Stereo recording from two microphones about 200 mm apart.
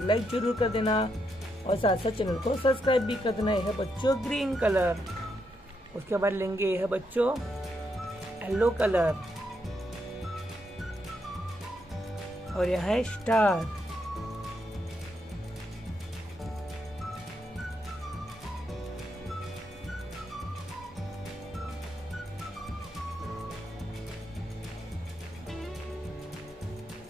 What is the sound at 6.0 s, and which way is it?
Speech, 10° right (ahead or behind).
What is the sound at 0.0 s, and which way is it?
Speech, 25° left (ahead or behind).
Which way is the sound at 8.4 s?
5° right (ahead or behind).